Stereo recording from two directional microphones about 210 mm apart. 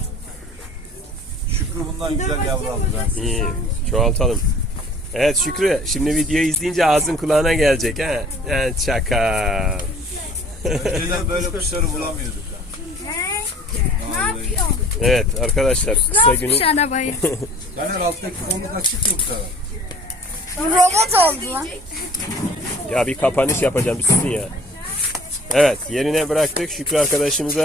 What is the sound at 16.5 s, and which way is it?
Speech, 30° left (ahead or behind).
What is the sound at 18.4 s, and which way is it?
Speech, 25° left (ahead or behind).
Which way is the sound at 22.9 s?
5° left (ahead or behind).